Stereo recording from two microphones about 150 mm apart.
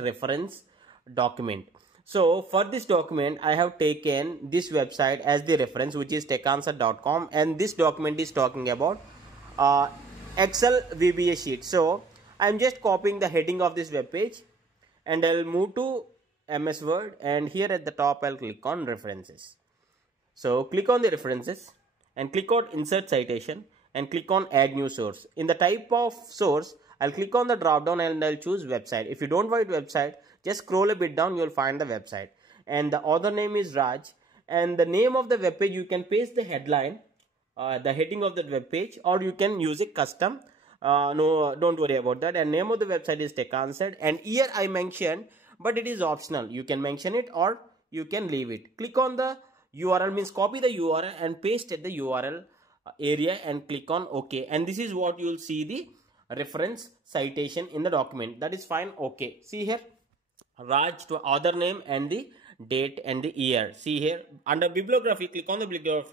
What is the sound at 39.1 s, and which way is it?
Speech, 35° right (ahead or behind).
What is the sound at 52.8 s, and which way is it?
Speech, 35° right (ahead or behind).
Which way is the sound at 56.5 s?
30° right (ahead or behind).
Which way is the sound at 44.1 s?
20° right (ahead or behind).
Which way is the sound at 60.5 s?
50° right (ahead or behind).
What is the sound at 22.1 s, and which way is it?
Speech, 45° right (ahead or behind).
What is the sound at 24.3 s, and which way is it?
Speech, 30° right (ahead or behind).